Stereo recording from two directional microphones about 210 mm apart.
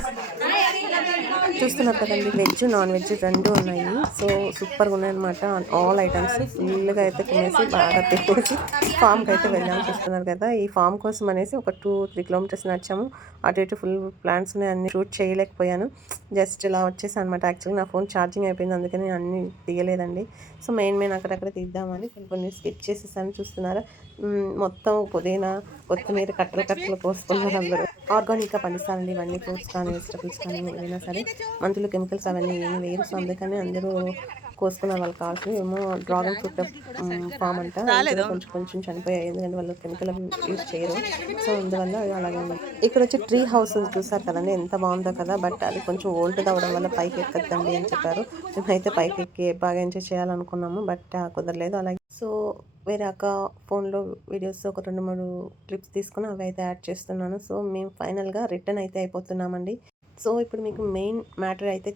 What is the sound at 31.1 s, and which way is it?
A woman's voice, 5° right (ahead or behind).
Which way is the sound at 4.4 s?
20° right (ahead or behind).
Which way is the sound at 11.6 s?
20° right (ahead or behind).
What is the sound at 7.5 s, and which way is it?
Speech, 35° right (ahead or behind).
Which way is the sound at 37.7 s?
Centre (ahead or behind).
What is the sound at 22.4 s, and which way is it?
Speech, 10° right (ahead or behind).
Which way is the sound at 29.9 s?
15° left (ahead or behind).